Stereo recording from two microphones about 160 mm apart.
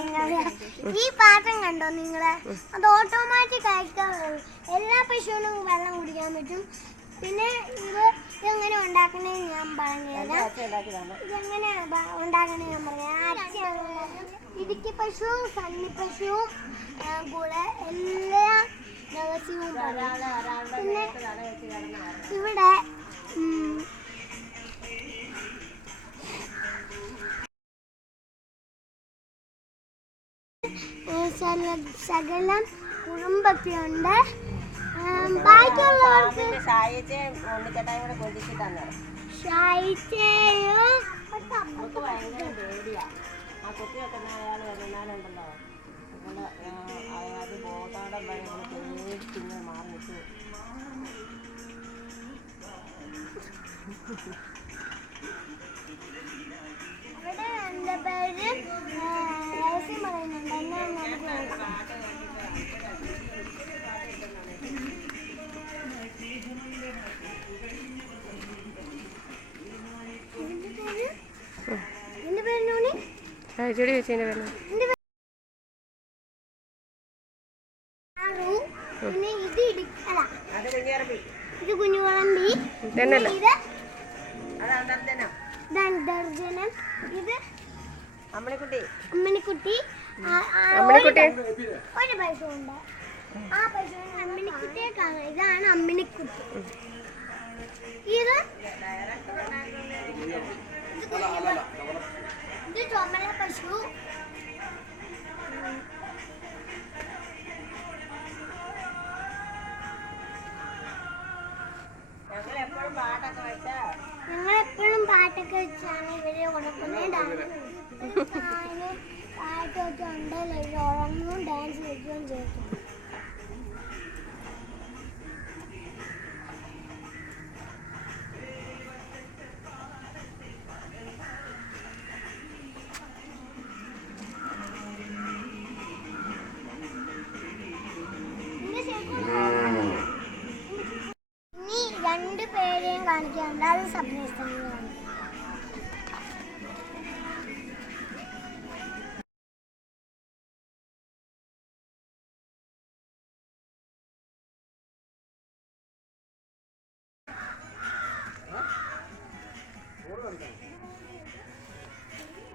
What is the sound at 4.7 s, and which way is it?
A child's voice, 30° right (ahead or behind).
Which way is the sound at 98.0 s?
90° left.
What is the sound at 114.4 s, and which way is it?
A child's voice, 45° left (ahead or behind).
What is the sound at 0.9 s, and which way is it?
A child's voice, centre (ahead or behind).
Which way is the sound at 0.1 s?
10° right (ahead or behind).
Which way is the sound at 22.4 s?
15° right (ahead or behind).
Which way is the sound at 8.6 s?
55° right (ahead or behind).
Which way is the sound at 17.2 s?
20° right (ahead or behind).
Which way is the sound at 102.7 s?
35° left (ahead or behind).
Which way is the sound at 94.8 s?
70° left (ahead or behind).